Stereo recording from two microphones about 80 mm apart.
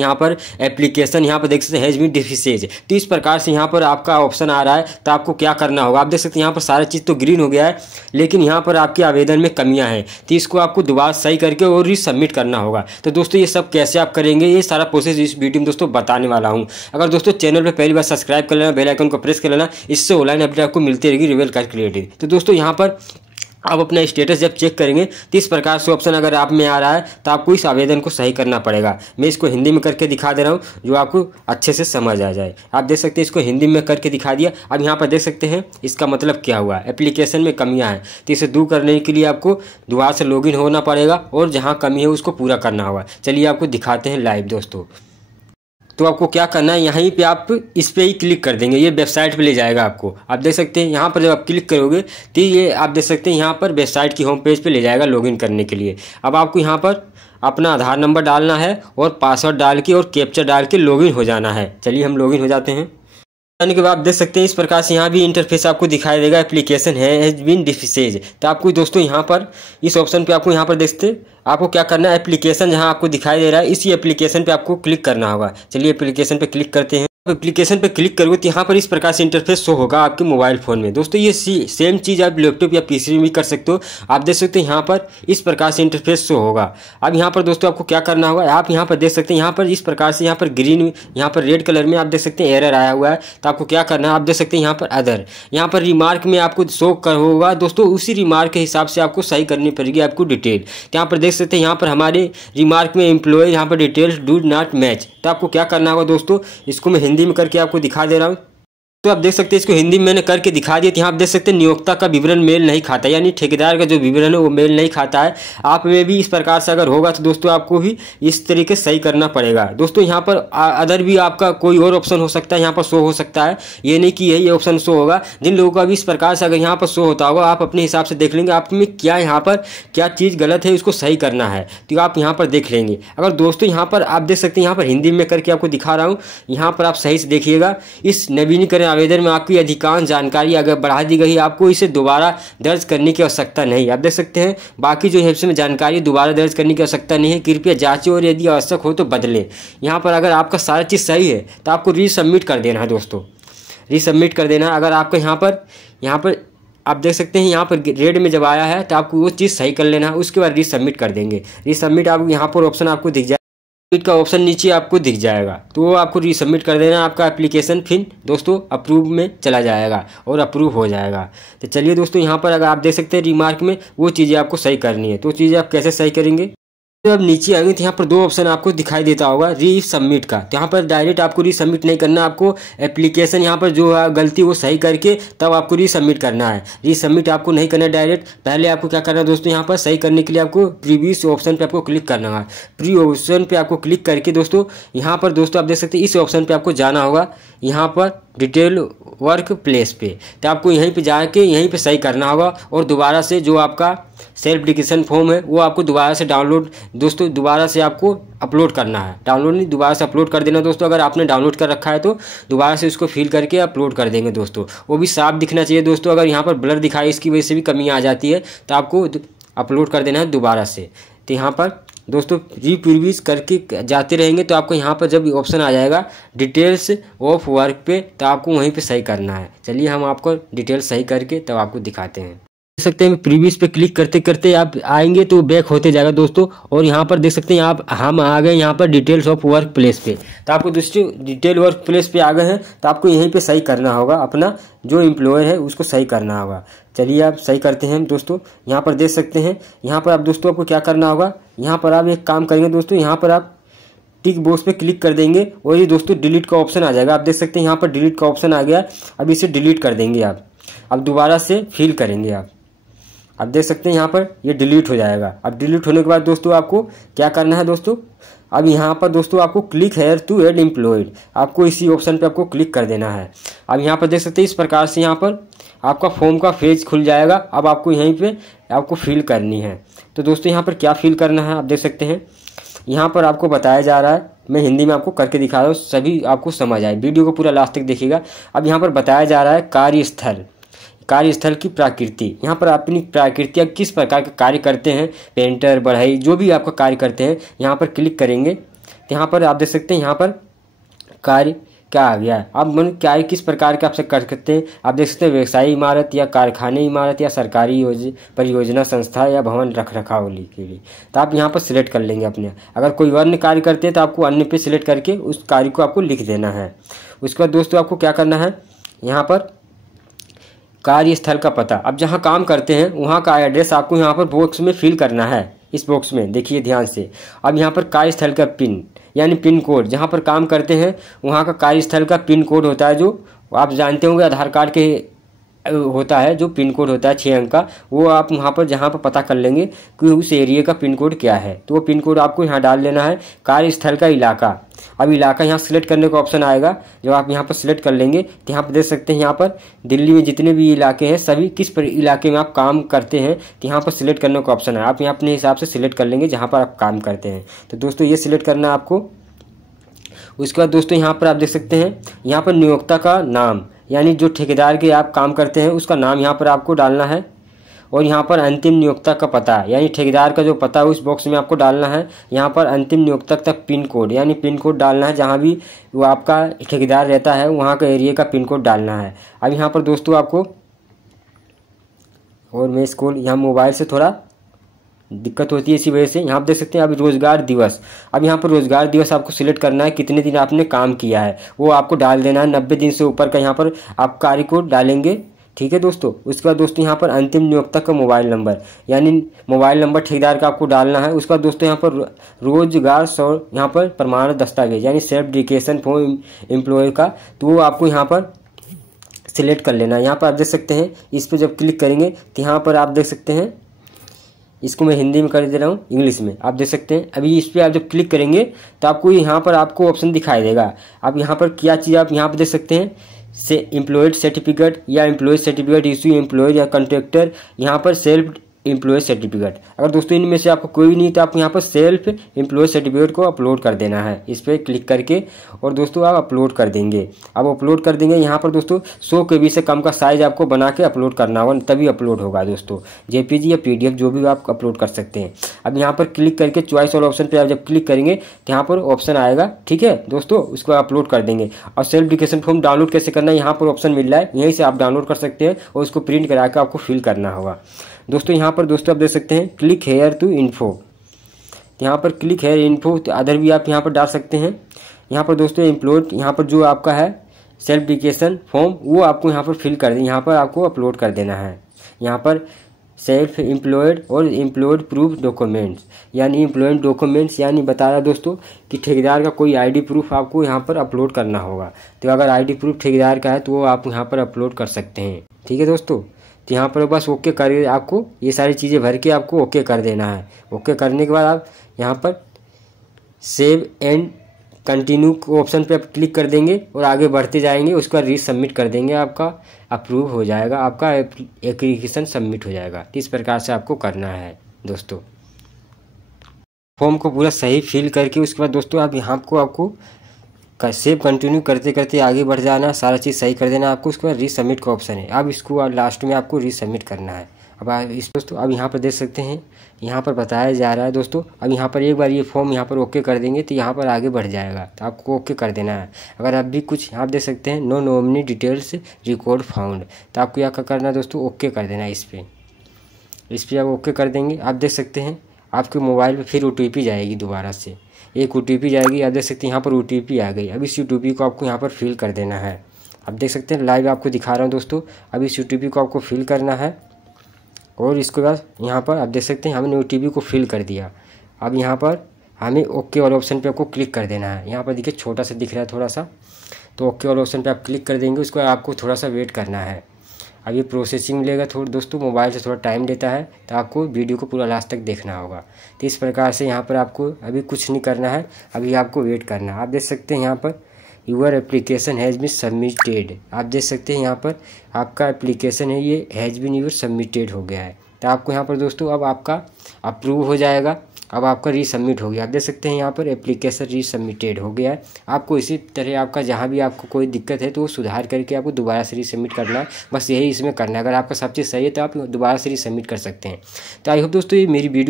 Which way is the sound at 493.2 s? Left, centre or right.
Right.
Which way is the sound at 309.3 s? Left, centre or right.
Centre.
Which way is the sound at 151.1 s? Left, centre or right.
Right.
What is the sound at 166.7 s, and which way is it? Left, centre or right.
Speech, centre.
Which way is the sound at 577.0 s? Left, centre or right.
Right.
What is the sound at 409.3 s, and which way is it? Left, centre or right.
Speech, right.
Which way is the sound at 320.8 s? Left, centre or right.
Centre.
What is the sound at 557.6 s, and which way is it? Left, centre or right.
Speech, right.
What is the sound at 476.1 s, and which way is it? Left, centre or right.
Speech, right.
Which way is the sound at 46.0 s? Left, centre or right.
Right.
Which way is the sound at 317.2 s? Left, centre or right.
Centre.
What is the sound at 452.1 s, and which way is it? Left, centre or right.
Speech, centre.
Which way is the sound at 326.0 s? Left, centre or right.
Right.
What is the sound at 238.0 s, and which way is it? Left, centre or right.
A man's voice, centre.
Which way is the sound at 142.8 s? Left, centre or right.
Centre.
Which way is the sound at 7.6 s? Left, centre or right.
Right.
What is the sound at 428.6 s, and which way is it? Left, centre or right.
Speech, centre.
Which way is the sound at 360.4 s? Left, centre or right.
Centre.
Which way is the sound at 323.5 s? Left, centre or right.
Right.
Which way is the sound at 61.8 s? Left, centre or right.
Right.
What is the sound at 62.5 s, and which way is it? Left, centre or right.
Speech, right.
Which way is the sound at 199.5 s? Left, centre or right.
Centre.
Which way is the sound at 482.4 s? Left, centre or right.
Right.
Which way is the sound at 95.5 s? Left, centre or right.
Centre.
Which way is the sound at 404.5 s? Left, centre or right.
Right.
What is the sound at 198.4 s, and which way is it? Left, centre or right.
Speech, centre.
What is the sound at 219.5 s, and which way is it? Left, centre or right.
Speech, centre.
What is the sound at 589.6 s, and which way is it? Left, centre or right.
Speech, centre.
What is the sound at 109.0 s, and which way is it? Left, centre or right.
Speech, centre.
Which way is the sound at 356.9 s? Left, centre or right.
Right.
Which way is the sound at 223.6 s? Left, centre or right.
Centre.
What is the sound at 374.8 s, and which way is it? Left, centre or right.
Speech, right.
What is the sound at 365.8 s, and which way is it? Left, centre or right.
Speech, centre.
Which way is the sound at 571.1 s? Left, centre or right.
Right.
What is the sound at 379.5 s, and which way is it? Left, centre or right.
Speech, centre.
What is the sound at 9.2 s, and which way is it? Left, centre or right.
Speech, centre.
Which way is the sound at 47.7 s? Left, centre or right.
Right.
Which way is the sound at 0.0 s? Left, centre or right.
Centre.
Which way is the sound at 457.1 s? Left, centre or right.
Centre.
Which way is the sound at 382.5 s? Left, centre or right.
Right.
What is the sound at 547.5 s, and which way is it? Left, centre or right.
Speech, right.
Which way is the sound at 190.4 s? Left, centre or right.
Right.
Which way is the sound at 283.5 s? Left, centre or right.
Right.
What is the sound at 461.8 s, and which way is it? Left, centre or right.
Speech, right.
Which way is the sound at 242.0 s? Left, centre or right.
Centre.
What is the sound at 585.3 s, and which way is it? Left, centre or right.
Speech, centre.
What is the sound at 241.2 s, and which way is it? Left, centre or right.
A man's voice, centre.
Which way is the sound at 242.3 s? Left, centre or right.
Right.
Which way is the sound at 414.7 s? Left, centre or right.
Right.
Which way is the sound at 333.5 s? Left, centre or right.
Centre.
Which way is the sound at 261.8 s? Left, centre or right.
Right.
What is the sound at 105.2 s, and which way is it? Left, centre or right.
Speech, right.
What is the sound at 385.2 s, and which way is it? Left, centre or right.
Speech, right.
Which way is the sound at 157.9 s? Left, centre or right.
Right.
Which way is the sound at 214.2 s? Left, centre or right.
Centre.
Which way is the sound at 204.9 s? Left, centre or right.
Centre.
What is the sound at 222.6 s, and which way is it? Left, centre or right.
Speech, right.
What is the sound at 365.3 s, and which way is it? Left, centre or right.
Speech, right.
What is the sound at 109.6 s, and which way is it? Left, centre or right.
Speech, centre.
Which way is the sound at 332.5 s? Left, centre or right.
Centre.